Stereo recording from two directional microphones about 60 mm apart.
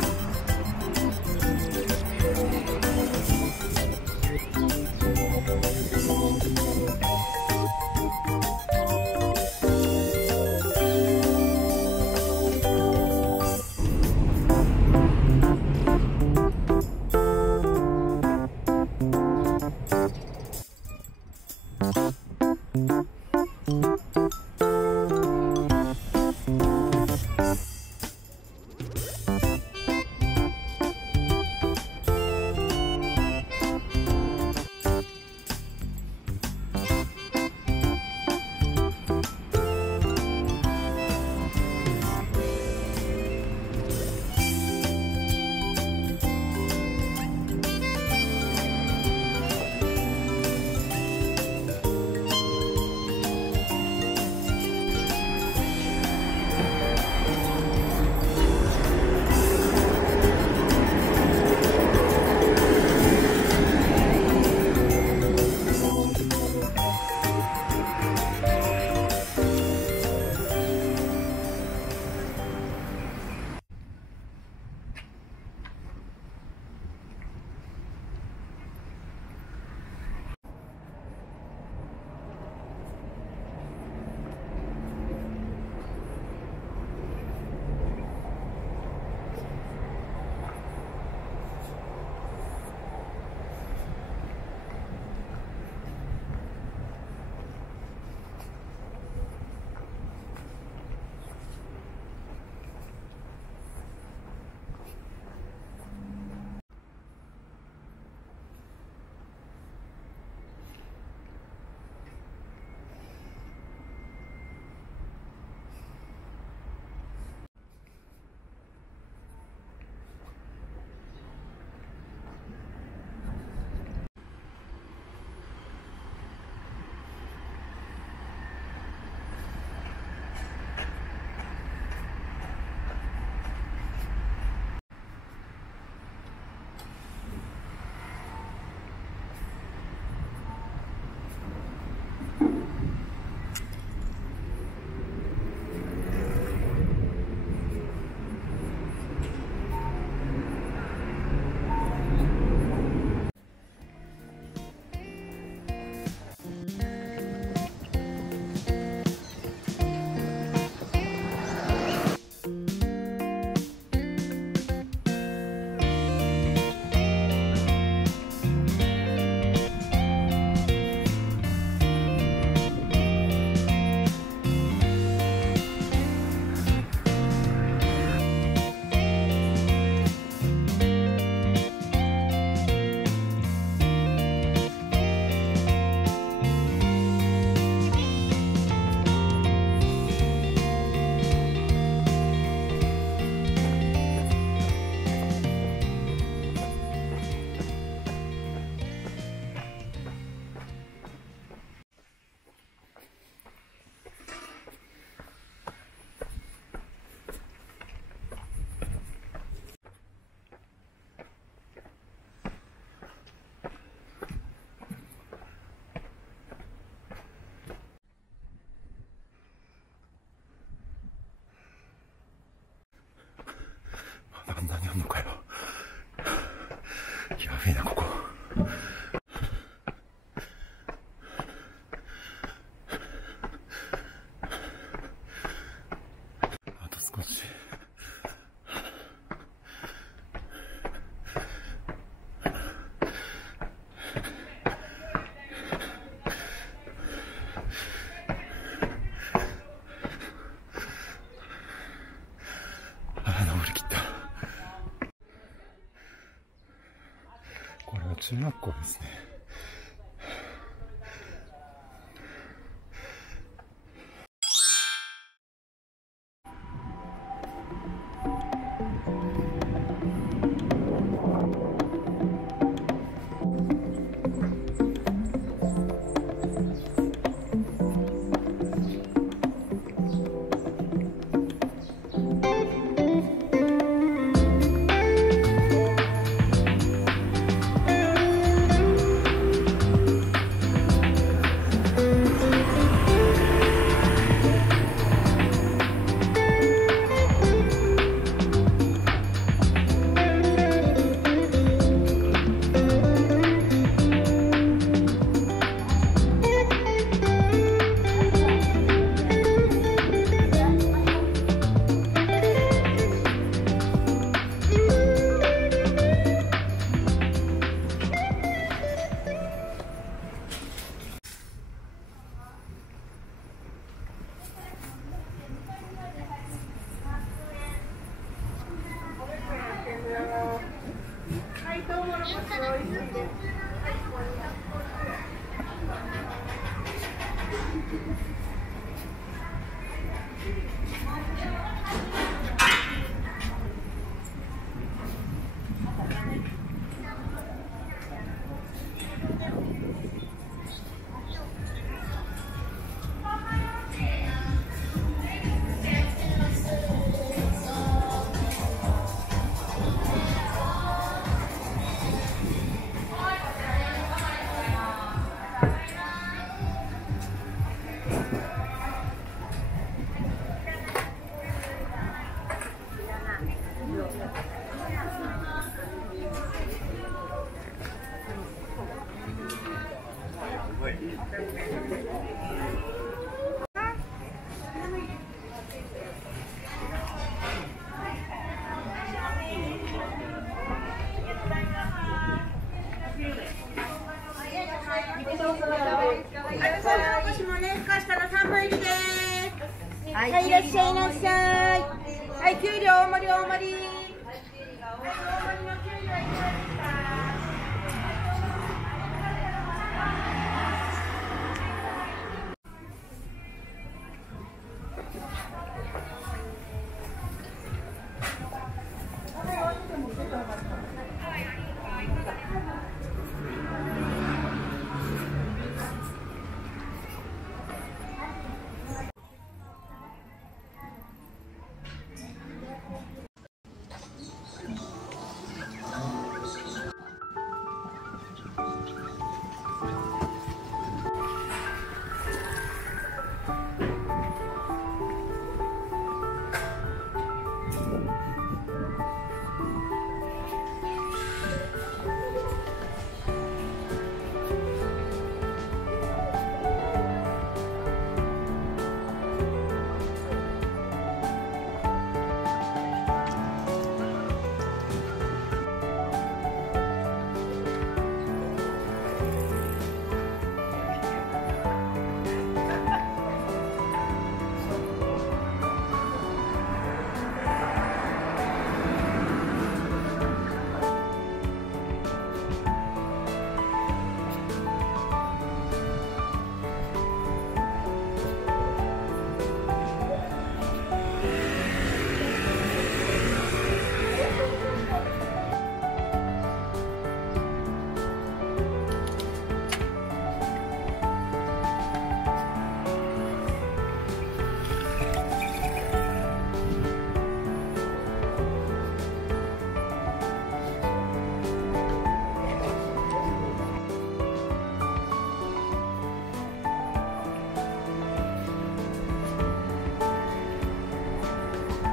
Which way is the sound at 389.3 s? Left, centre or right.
Centre.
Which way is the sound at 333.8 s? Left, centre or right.
Centre.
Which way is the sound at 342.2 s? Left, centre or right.
Centre.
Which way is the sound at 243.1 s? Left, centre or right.
Right.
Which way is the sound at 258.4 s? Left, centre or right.
Right.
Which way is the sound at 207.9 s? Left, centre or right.
Left.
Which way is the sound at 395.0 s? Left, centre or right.
Centre.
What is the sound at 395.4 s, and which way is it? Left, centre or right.
Chatter, centre.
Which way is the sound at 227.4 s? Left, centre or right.
Right.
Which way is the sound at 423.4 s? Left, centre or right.
Centre.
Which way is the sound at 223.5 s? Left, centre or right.
Right.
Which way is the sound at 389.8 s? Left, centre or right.
Centre.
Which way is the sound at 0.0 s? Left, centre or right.
Centre.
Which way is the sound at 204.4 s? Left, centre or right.
Left.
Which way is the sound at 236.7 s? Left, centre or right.
Right.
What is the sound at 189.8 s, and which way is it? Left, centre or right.
Music, centre.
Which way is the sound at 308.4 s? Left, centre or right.
Centre.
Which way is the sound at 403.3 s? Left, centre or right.
Centre.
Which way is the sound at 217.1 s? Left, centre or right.
Left.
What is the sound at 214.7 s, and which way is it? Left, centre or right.
Writing, left.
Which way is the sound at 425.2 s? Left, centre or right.
Centre.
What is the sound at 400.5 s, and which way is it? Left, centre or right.
Child singing, left.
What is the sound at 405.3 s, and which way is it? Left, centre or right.
Vehicle, centre.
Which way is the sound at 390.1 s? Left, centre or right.
Centre.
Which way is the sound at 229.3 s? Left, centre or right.
Centre.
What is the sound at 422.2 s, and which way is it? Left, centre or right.
Music, centre.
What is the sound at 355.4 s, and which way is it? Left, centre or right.
Music, left.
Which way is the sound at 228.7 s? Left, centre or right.
Right.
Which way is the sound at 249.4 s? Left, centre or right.
Right.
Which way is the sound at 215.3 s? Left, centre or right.
Left.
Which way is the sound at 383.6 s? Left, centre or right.
Centre.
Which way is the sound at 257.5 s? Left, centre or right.
Right.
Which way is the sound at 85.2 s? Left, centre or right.
Centre.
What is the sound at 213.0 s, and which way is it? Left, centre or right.
Vehicle, left.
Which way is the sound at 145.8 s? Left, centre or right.
Centre.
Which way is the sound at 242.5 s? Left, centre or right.
Right.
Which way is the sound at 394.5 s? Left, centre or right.
Centre.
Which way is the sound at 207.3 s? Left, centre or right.
Left.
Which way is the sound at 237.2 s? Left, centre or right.
Right.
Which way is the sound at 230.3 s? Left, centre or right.
Centre.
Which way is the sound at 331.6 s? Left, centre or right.
Centre.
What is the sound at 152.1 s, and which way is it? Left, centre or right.
Vehicle, centre.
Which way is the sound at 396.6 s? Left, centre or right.
Centre.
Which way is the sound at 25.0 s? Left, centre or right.
Centre.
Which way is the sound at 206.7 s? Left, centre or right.
Left.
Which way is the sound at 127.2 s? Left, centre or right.
Centre.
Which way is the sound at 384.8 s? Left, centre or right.
Centre.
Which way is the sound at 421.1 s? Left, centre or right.
Centre.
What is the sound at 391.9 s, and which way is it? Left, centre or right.
Vehicle, centre.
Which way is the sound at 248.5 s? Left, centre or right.
Right.